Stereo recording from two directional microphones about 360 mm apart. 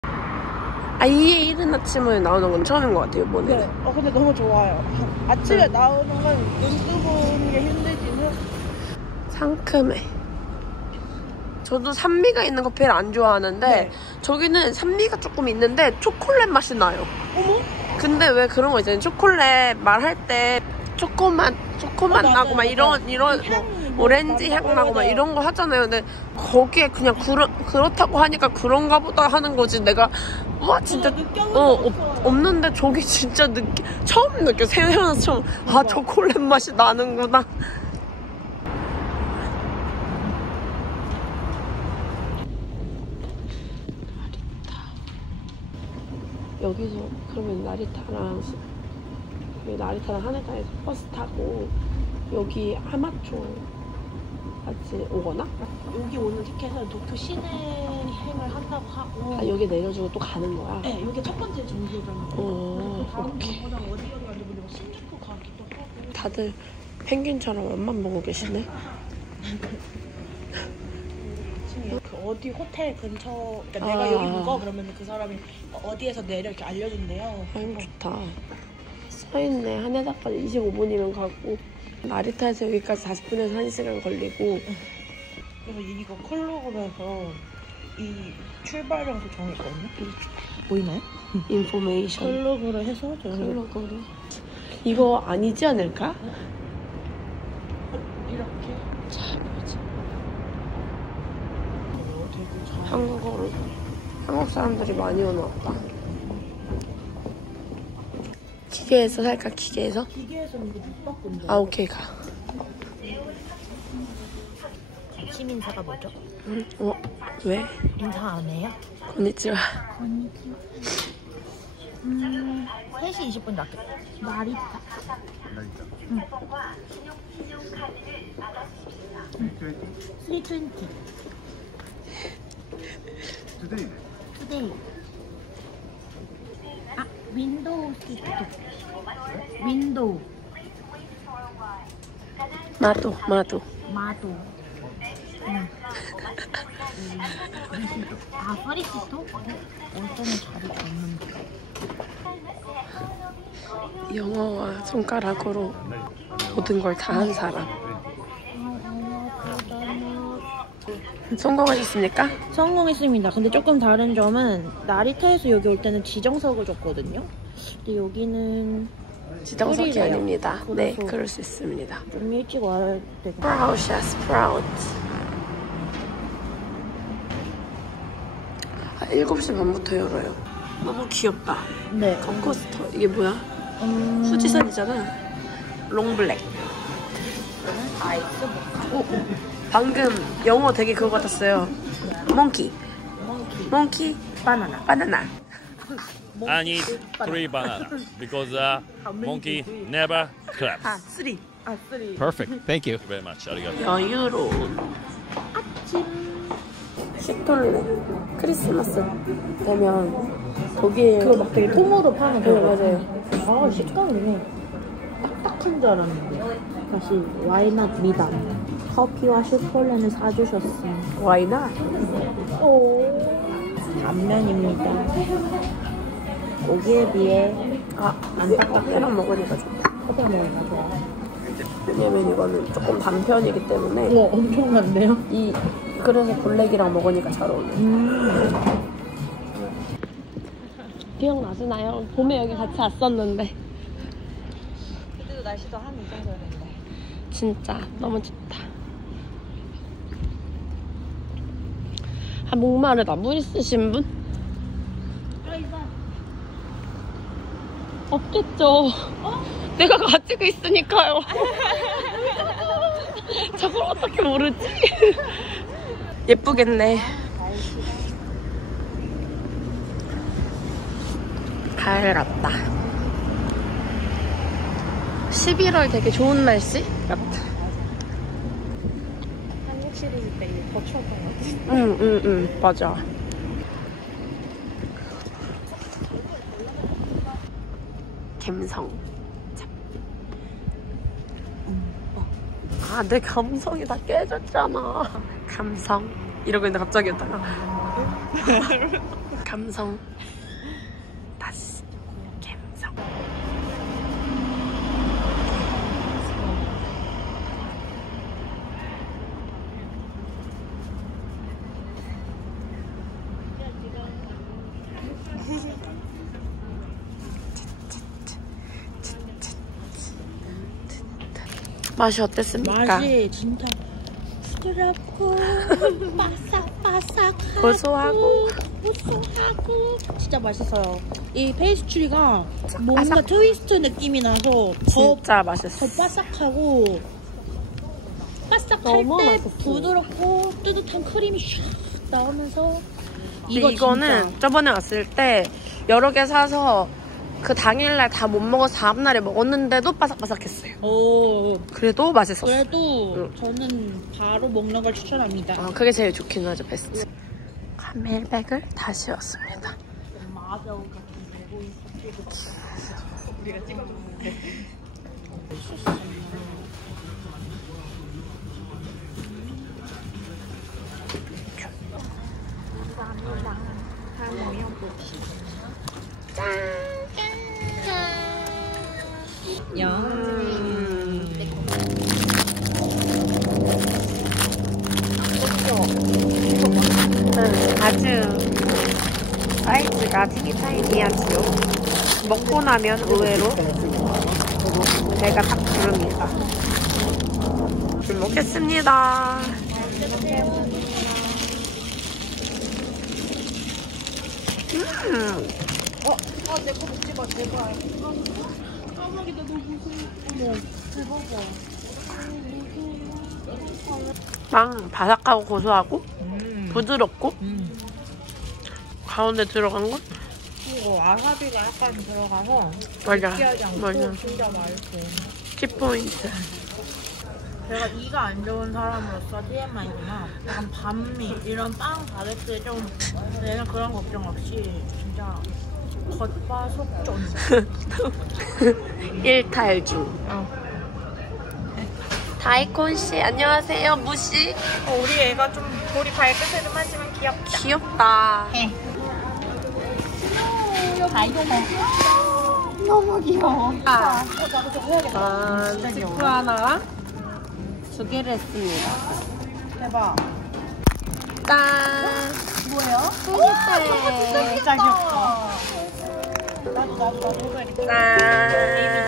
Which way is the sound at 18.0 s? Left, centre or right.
Centre.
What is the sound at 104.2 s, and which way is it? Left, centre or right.
A woman's voice, centre.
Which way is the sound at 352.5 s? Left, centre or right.
Centre.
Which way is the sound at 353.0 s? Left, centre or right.
Right.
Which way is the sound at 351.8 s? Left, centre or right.
Centre.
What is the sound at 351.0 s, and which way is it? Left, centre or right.
Speech, right.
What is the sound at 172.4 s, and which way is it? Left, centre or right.
Speech, centre.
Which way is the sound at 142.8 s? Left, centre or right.
Centre.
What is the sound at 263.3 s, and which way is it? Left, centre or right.
Speech, centre.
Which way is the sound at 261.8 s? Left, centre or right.
Centre.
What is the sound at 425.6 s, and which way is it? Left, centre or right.
A woman's voice, centre.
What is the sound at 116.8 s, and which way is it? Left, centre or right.
A woman's voice, centre.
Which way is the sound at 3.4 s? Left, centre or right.
Left.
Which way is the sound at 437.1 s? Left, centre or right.
Centre.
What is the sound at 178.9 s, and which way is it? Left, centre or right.
Speech, centre.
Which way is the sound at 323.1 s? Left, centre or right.
Centre.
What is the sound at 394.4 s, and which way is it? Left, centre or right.
Vehicle, centre.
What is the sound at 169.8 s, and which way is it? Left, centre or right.
Speech, centre.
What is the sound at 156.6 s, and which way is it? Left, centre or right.
Speech, centre.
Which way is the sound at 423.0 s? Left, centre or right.
Centre.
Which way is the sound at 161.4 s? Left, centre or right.
Centre.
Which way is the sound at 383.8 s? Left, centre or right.
Centre.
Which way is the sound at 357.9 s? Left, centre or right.
Centre.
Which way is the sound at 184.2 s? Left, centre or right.
Centre.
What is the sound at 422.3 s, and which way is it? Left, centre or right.
Speech, right.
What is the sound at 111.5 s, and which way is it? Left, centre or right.
A woman's voice, centre.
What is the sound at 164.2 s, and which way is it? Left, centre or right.
Speech, centre.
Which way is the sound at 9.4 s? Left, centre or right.
Centre.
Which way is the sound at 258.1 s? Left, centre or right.
Centre.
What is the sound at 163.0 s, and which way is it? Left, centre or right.
Speech, centre.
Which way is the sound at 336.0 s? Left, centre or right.
Centre.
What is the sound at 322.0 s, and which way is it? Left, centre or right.
Speech, centre.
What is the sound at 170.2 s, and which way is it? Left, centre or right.
Speech, centre.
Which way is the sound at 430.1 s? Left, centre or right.
Centre.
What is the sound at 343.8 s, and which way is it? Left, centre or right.
Speech, centre.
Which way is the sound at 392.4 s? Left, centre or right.
Centre.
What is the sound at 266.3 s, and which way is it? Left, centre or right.
Speech, centre.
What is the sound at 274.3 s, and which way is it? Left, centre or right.
Vehicle, left.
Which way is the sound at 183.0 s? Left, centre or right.
Centre.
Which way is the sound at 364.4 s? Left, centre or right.
Left.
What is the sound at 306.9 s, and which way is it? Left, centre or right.
Vehicle, left.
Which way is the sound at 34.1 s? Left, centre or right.
Centre.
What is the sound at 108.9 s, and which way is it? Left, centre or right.
A woman's voice, centre.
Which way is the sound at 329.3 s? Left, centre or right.
Centre.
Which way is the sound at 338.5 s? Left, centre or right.
Centre.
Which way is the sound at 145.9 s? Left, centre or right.
Centre.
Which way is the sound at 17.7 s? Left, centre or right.
Left.